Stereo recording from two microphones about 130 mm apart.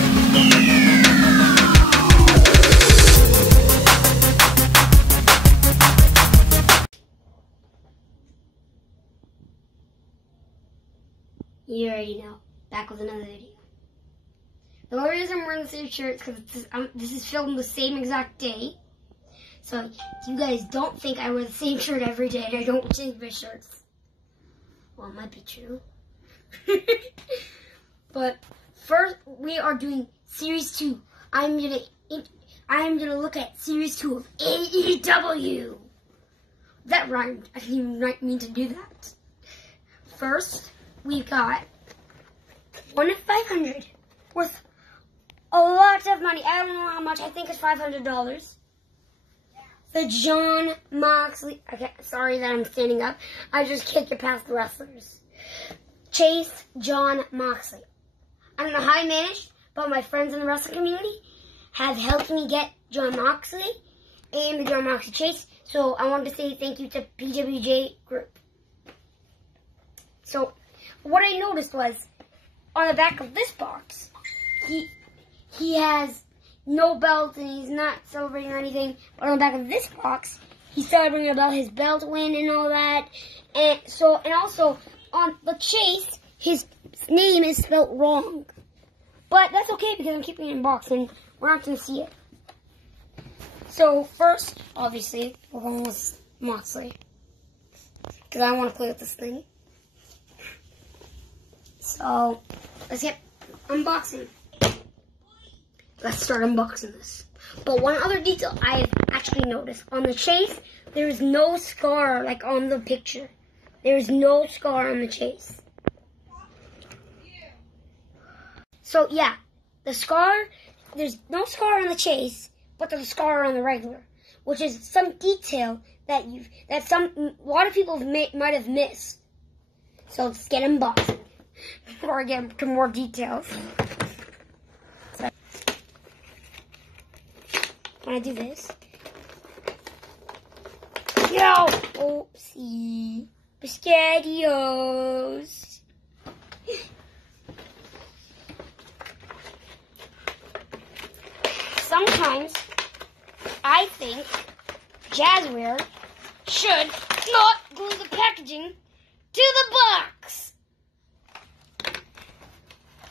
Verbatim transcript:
You already know. Back with another video. The only reason I'm wearing the same shirt is because um, this is filmed the same exact day. So you guys don't think I wear the same shirt every day and I don't change my shirts. Well, it might be true. But first, we are doing series two. I'm gonna, I'm gonna look at series two of A E W. That rhymed. I didn't even mean to do that. First, we got one of five hundred worth a lot of money. I don't know how much. I think it's five hundred dollars. The Jon Moxley. Okay, sorry that I'm standing up. I just can't get past the wrestlers. Chase Jon Moxley. I don't know how I managed, but my friends in the wrestling community have helped me get Jon Moxley and the Jon Moxley Chase. So I wanted to say thank you to P W J Group. So what I noticed was on the back of this box, he he has no belt and he's not celebrating or anything. But on the back of this box, he's celebrating about his belt win and all that. And so and also on the Chase, his name is spelled wrong. But that's okay because I'm keeping it in box and we're not going to see it. So first, obviously, we're going with Moxley. Because I want to play with this thing. So, let's get unboxing. Let's start unboxing this. But one other detail I've actually noticed. On the Chase, there is no scar like on the picture. There is no scar on the Chase. So, yeah. The scar, there's no scar on the Chase, but there's a scar on the regular. Which is some detail that you've, that some, a lot of people may, might have missed. So, let's get unboxing. Before I get to more details. So, when I do this. Yo! Oopsie. Biscottios. Sometimes I think Jazzware should not glue the packaging to the box.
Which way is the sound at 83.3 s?
35° right (ahead or behind).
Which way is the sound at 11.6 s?
10° left (ahead or behind).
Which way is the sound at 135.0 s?
Centre (ahead or behind).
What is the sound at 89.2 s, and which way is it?
A woman's voice, 40° right (ahead or behind).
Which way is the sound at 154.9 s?
Centre (ahead or behind).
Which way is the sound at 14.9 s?
5° left (ahead or behind).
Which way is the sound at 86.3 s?
90° right.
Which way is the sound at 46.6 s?
15° right (ahead or behind).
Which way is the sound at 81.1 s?
45° right (ahead or behind).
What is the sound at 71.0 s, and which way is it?
A child's voice, 20° right (ahead or behind).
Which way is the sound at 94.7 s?
45° right (ahead or behind).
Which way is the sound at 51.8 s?
5° right (ahead or behind).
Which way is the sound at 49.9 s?
25° right (ahead or behind).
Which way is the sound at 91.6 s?
25° right (ahead or behind).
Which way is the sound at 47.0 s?
5° right (ahead or behind).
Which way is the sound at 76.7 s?
10° right (ahead or behind).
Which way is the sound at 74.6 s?
15° right (ahead or behind).